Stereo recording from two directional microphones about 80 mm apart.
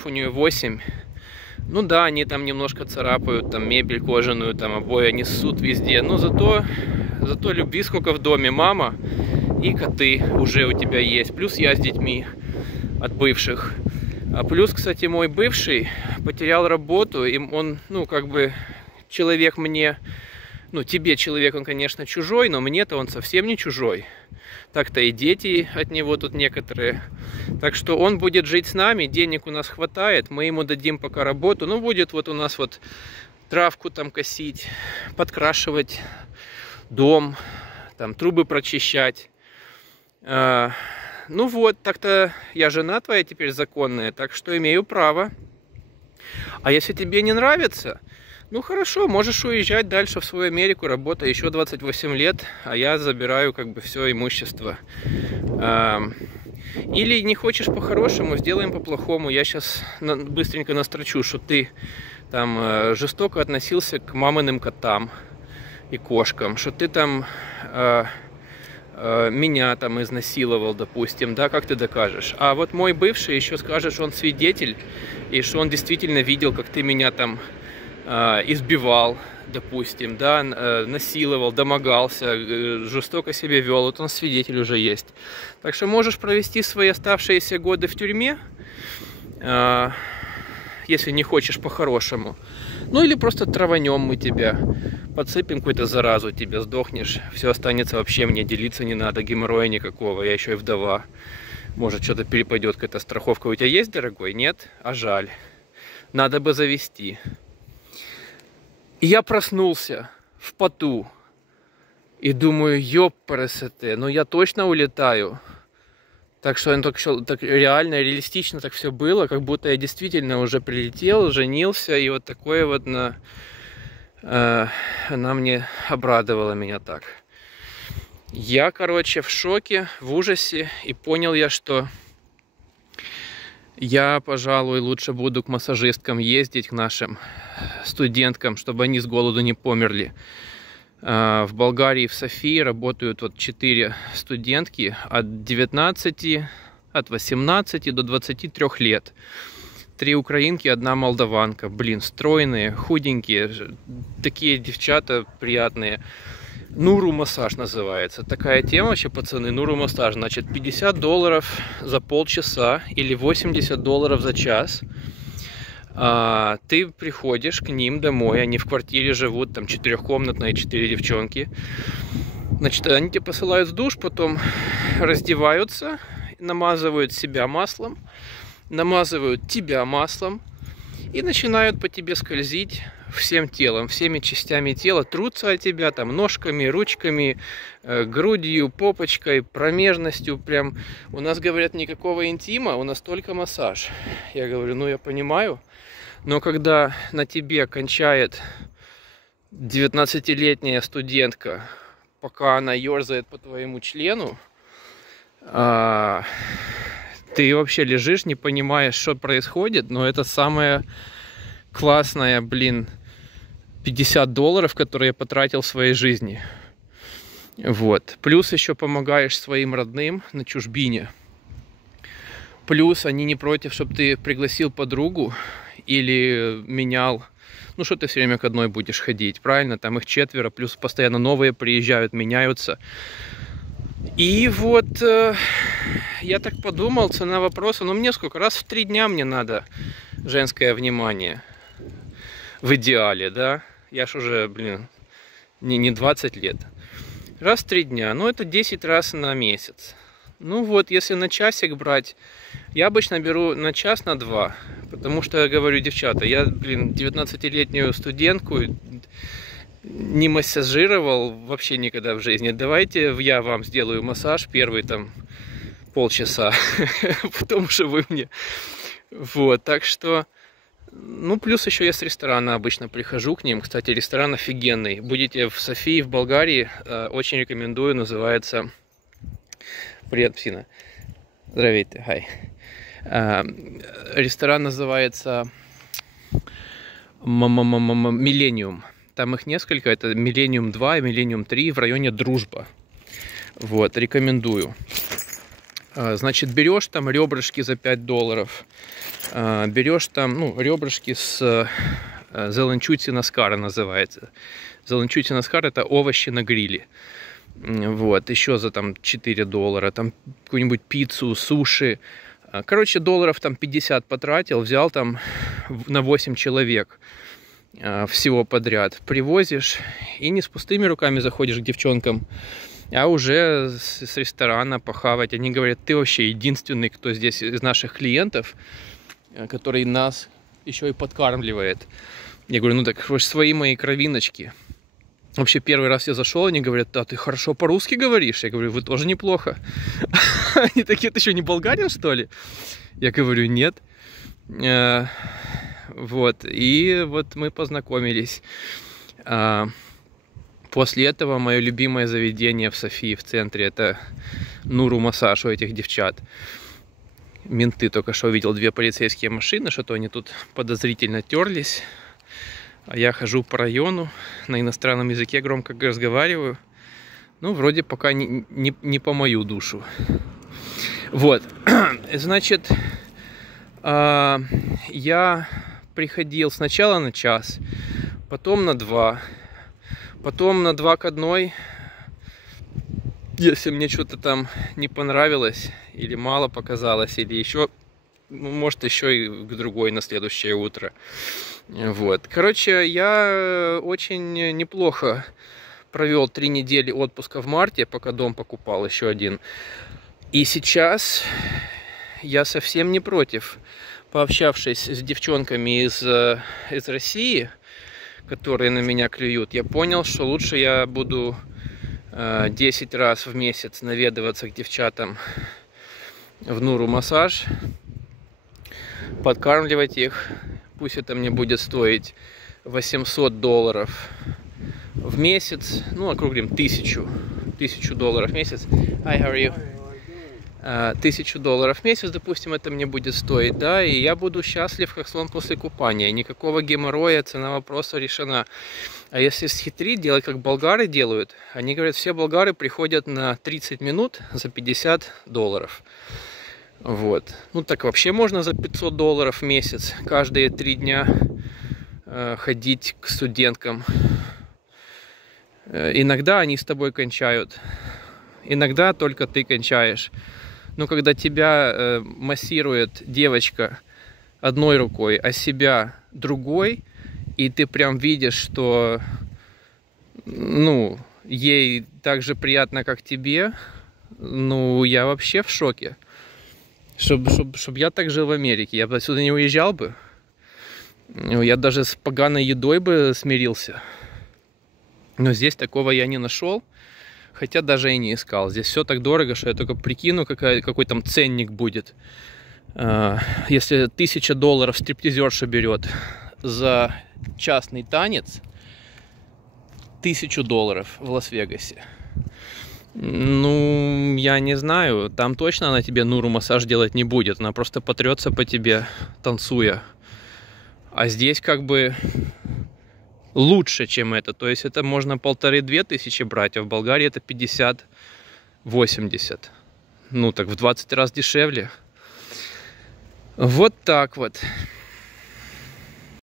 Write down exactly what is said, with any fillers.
У нее восемь. Ну да, они там немножко царапают, там мебель кожаную, там обои они ссут везде. Но зато, зато любви сколько в доме. Мама и коты уже у тебя есть. Плюс я с детьми от бывших. А плюс, кстати, мой бывший потерял работу. И он, ну, как бы, человек мне... Ну, тебе человек, он, конечно, чужой, но мне-то он совсем не чужой. Так-то и дети от него тут некоторые. Так что он будет жить с нами, денег у нас хватает, мы ему дадим пока работу. Ну, будет вот у нас вот травку там косить, подкрашивать дом, там трубы прочищать. А, ну вот, так-то я жена твоя теперь законная, так что имею право. А если тебе не нравится... Ну хорошо, можешь уезжать дальше в свою Америку, работа еще двадцать восемь лет, а я забираю как бы все имущество. Или не хочешь по-хорошему, сделаем по-плохому. Я сейчас быстренько настрочу, что ты там жестоко относился к маминым котам и кошкам, что ты там э, э, меня там изнасиловал, допустим, да, как ты докажешь? А вот мой бывший еще скажет, что он свидетель, и что он действительно видел, как ты меня там... избивал, допустим, да, насиловал, домогался, жестоко себя вел, вот он свидетель уже есть. Так что можешь провести свои оставшиеся годы в тюрьме, если не хочешь по-хорошему. Ну или просто траванем мы тебя, подсыпем какую-то заразу, тебе сдохнешь, все останется вообще, мне делиться не надо, геморроя никакого, я еще и вдова. Может что-то перепадет, какая-то страховка у тебя есть, дорогой? Нет? А жаль. Надо бы завести. И я проснулся в поту и думаю, ёппересете, ну я точно улетаю. Так что так, так реально, реалистично так все было, как будто я действительно уже прилетел, женился, и вот такое вот на, э, она мне обрадовала меня так. Я, короче, в шоке, в ужасе, и понял я, что я, пожалуй, лучше буду к массажисткам ездить, к нашим студенткам, чтобы они с голоду не померли. В Болгарии, в Софии работают вот четыре студентки от девятнадцати, от восемнадцати до двадцати трёх лет. Три украинки, одна молдаванка. Блин, стройные, худенькие, такие девчата приятные. Нуру-массаж называется. Такая тема вообще, пацаны, нуру-массаж. Значит, пятьдесят долларов за полчаса или восемьдесят долларов за час. А, ты приходишь к ним домой, они в квартире живут, там четырехкомнатные, четыре девчонки. Значит, они тебя посылают в душ, потом раздеваются, намазывают себя маслом, намазывают тебя маслом и начинают по тебе скользить всем телом, всеми частями тела, трутся от тебя, там, ножками, ручками, э, грудью, попочкой, промежностью, прям. У нас, говорят, никакого интима, у нас только массаж. Я говорю, ну, я понимаю, но когда на тебе кончает девятнадцатилетняя студентка, пока она ерзает по твоему члену, э, ты вообще лежишь, не понимаешь, что происходит, но это самое классное, блин, пятьдесят долларов, которые я потратил в своей жизни. Вот. Плюс еще помогаешь своим родным на чужбине. Плюс они не против, чтобы ты пригласил подругу или менял. Ну, что ты все время к одной будешь ходить, правильно? Там их четверо, плюс постоянно новые приезжают, меняются. И вот э, я так подумал, цена вопроса, ну мне сколько? Раз в три дня мне надо женское внимание. В идеале, да? Я ж уже, блин, не, не двадцать лет. Раз в три дня, ну это десять раз на месяц. Ну вот, если на часик брать, я обычно беру на час, на два. Потому что я говорю, девчата, я, блин, девятнадцатилетнюю студентку не массажировал вообще никогда в жизни. Давайте я вам сделаю массаж первый там полчаса, потом уже вы мне. Вот, так что, ну, плюс еще я с ресторана обычно прихожу к ним. Кстати, ресторан офигенный. Будете в Софии, в Болгарии, очень рекомендую, называется... Привет, псина. Здравейте, хай. Ресторан называется Millennium. Там их несколько, это Millennium два и Millennium три в районе Дружба. Вот, рекомендую. Значит, берешь там ребрышки за пять долларов, берешь там, ну, ребрышки с зеленчуці наскара называется. Зеленчуці наскар — это овощи на гриле. Вот, еще за там четыре доллара, там какую-нибудь пиццу, суши. Короче, долларов там пятьдесят потратил, взял там на восемь человек всего подряд. Привозишь и не с пустыми руками заходишь к девчонкам, а уже с, с ресторана похавать. Они говорят, ты вообще единственный, кто здесь из наших клиентов, который нас еще и подкармливает. Я говорю, ну так свои мои кровиночки. Вообще первый раз я зашел, они говорят, да, ты хорошо по-русски говоришь. Я говорю, вы тоже неплохо. Они такие, ты что, не болгарин, что ли? Я говорю, нет. Вот, и вот мы познакомились. После этого мое любимое заведение в Софии, в центре, это Нуру массаж у этих девчат. Менты только что увидел две полицейские машины, что-то они тут подозрительно терлись. А я хожу по району, на иностранном языке громко разговариваю. Ну, вроде пока не, не, не по мою душу. Вот, значит, э, я приходил сначала на час, потом на два, потом на два к одной. Если мне что-то там не понравилось, или мало показалось, или еще, может, еще и к другой на следующее утро. Вот. Короче, я очень неплохо провел три недели отпуска в марте, пока дом покупал еще один. И сейчас я совсем не против, пообщавшись с девчонками из, из России, которые на меня клюют, я понял, что лучше я буду десять раз в месяц наведываться к девчатам в Нуру массаж, подкармливать их. Пусть это мне будет стоить восемьсот долларов в месяц, ну, округлим тысячу, тысячу долларов в месяц. Hi, how are you? Uh, тысячу долларов в месяц, допустим, это мне будет стоить, да, и я буду счастлив, как слон после купания. Никакого геморроя, цена вопроса решена. А если схитрить, делать как болгары делают, они говорят, все болгары приходят на тридцать минут за пятьдесят долларов. Вот. Ну так вообще можно за пятьсот долларов в месяц каждые три дня э, ходить к студенткам. Э, иногда они с тобой кончают, иногда только ты кончаешь. Но когда тебя э, массирует девочка одной рукой, а себя другой, и ты прям видишь, что, ну, ей так же приятно, как тебе, ну, я вообще в шоке. Чтобы чтоб, чтоб я так жил в Америке, я бы отсюда не уезжал бы. Я даже с поганой едой бы смирился. Но здесь такого я не нашел. Хотя даже и не искал. Здесь все так дорого, что я только прикину, какой, какой там ценник будет. Если тысяча долларов стриптизерша берет за частный танец, тысячу долларов в Лас-Вегасе. Ну, я не знаю, там точно она тебе Нуру массаж делать не будет, она просто потрется по тебе, танцуя. А здесь как бы лучше, чем это, то есть это можно полторы-две тысячи брать, а в Болгарии это пятьдесят-восемьдесят. Ну, так в двадцать раз дешевле. Вот так вот.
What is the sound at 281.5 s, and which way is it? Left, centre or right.
Speech, left.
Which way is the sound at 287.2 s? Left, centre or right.
Left.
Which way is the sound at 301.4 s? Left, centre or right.
Left.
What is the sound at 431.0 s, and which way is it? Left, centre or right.
Speech, left.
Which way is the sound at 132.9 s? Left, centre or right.
Left.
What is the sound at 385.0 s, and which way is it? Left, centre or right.
Speech, left.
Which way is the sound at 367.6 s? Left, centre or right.
Left.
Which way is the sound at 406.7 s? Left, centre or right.
Centre.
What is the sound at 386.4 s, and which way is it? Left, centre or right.
Speech, left.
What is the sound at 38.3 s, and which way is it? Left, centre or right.
Speech, centre.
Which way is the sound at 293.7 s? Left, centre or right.
Left.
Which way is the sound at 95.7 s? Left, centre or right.
Left.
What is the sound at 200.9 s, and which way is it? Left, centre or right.
Speech, left.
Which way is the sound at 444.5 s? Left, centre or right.
Left.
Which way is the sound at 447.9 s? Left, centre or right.
Left.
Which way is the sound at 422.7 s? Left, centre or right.
Left.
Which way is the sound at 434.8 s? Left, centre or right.
Left.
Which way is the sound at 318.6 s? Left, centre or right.
Left.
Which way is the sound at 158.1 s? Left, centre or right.
Left.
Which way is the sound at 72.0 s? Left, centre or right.
Left.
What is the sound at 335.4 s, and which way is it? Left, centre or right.
Speech, left.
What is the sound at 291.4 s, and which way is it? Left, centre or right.
Speech, left.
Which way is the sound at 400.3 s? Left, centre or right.
Left.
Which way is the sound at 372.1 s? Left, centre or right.
Left.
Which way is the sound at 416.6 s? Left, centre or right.
Left.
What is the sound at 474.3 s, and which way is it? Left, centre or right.
Speech, left.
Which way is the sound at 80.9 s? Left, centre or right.
Left.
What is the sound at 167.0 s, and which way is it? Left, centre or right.
Speech, left.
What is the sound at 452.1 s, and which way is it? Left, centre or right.
Speech, left.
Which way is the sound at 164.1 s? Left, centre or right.
Left.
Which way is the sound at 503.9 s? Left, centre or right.
Left.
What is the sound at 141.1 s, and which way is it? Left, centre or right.
Speech, left.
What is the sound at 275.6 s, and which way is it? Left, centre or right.
Speech, left.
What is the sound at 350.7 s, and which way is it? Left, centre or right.
Speech, left.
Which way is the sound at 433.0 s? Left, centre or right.
Left.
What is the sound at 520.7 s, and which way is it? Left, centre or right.
Speech, left.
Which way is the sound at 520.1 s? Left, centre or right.
Left.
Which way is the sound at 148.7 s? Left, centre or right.
Left.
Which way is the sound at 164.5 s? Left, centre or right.
Left.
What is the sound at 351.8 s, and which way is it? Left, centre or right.
Speech, left.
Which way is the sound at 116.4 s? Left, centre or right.
Left.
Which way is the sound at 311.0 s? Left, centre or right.
Left.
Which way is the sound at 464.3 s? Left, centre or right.
Left.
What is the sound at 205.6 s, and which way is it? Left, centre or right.
Speech, left.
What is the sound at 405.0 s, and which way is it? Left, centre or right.
Speech, left.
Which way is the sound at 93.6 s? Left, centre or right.
Left.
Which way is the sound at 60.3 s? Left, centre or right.
Left.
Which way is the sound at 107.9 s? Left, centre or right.
Left.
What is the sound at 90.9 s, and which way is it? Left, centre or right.
Speech, left.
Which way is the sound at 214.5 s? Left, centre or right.
Left.